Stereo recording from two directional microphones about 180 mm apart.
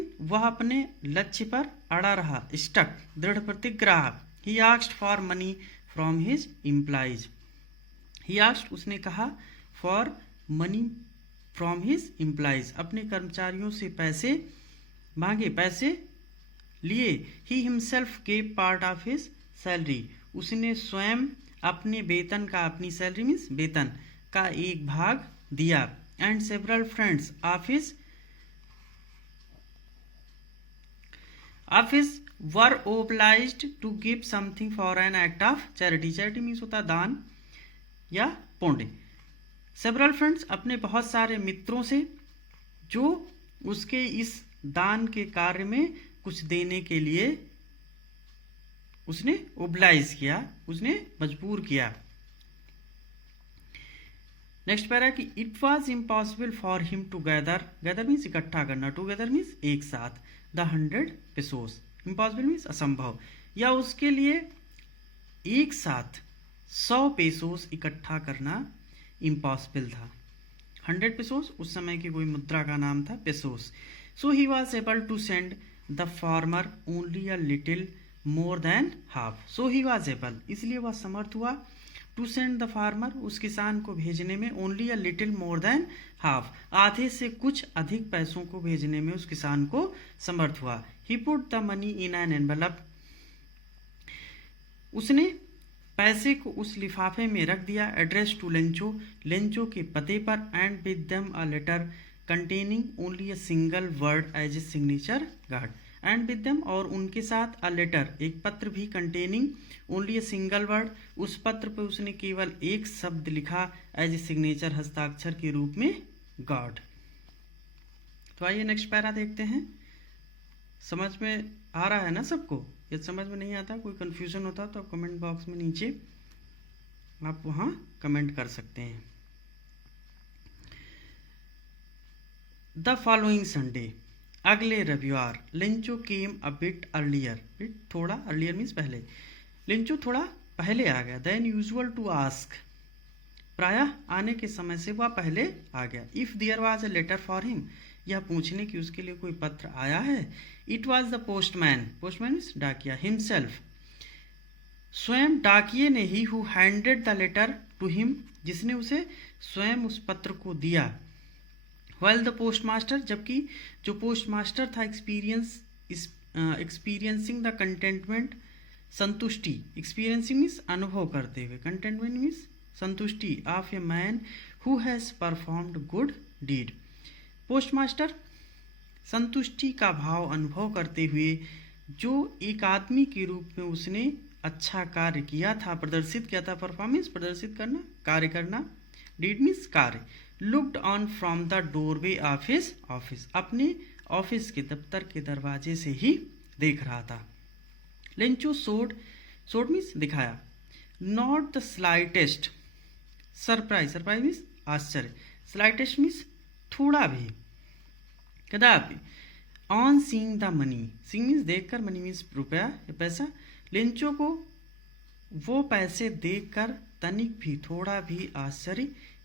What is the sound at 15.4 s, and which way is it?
Speech, 55° right (ahead or behind).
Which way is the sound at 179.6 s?
60° right (ahead or behind).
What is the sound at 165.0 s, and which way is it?
Speech, 65° right (ahead or behind).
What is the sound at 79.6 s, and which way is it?
Speech, 55° right (ahead or behind).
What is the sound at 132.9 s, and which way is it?
Speech, 55° right (ahead or behind).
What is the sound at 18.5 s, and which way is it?
Speech, 50° right (ahead or behind).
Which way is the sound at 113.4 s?
40° right (ahead or behind).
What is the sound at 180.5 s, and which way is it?
Speech, 50° right (ahead or behind).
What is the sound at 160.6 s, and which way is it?
Speech, 60° right (ahead or behind).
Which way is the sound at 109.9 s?
55° right (ahead or behind).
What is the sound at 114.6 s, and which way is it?
A woman's voice, 45° right (ahead or behind).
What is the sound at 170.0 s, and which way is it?
Speech, 60° right (ahead or behind).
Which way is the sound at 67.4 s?
45° right (ahead or behind).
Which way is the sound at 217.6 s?
45° right (ahead or behind).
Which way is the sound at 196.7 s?
45° right (ahead or behind).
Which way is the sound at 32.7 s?
45° right (ahead or behind).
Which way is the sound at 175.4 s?
40° right (ahead or behind).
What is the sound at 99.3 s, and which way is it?
Speech, 55° right (ahead or behind).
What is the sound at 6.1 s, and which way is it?
Speech, 15° right (ahead or behind).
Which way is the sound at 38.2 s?
40° right (ahead or behind).